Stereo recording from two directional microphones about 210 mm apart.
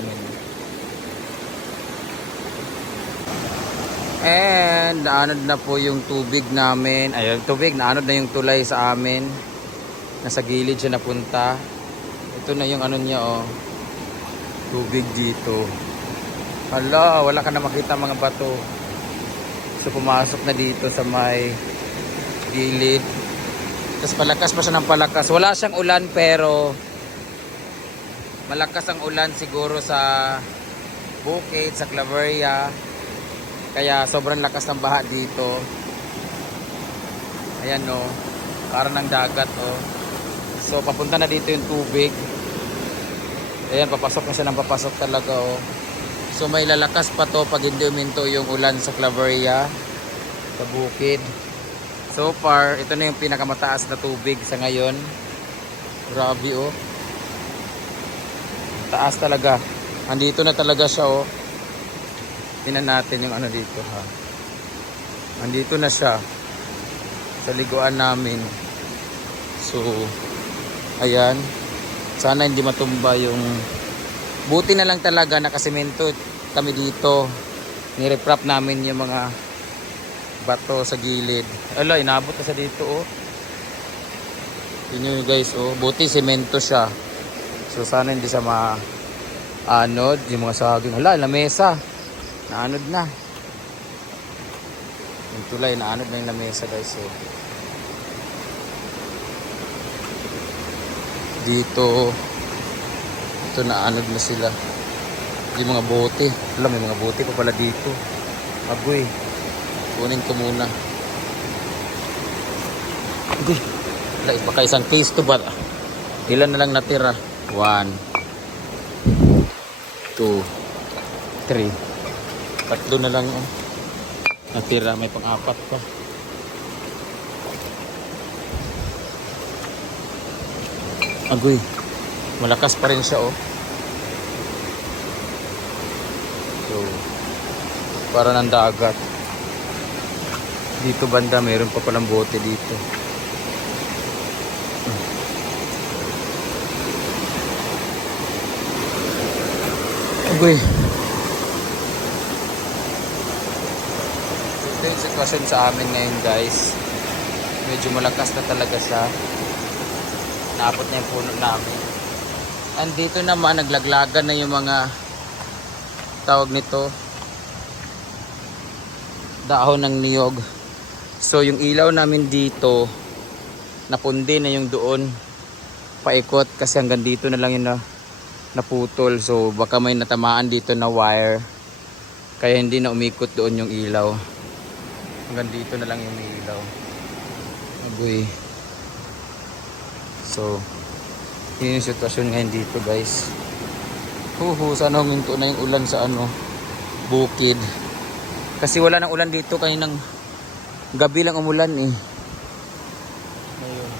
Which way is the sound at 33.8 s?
10° right (ahead or behind).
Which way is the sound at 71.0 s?
15° right (ahead or behind).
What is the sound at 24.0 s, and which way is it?
Speech, 20° right (ahead or behind).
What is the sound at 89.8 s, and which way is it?
Speech, 5° right (ahead or behind).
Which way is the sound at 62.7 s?
10° right (ahead or behind).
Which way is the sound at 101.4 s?
20° right (ahead or behind).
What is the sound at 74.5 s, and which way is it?
Speech, 15° right (ahead or behind).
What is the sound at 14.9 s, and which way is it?
Speech, 10° right (ahead or behind).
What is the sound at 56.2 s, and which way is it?
Speech, 25° right (ahead or behind).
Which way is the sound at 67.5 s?
10° right (ahead or behind).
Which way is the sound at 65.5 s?
15° right (ahead or behind).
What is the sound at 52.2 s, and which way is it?
Speech, 10° right (ahead or behind).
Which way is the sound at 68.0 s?
15° right (ahead or behind).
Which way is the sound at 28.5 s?
5° right (ahead or behind).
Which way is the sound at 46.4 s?
25° right (ahead or behind).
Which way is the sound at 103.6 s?
20° right (ahead or behind).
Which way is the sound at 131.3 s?
35° right (ahead or behind).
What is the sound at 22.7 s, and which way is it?
Speech, 5° right (ahead or behind).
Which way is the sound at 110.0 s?
25° right (ahead or behind).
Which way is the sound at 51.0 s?
45° right (ahead or behind).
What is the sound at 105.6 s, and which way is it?
Speech, 25° right (ahead or behind).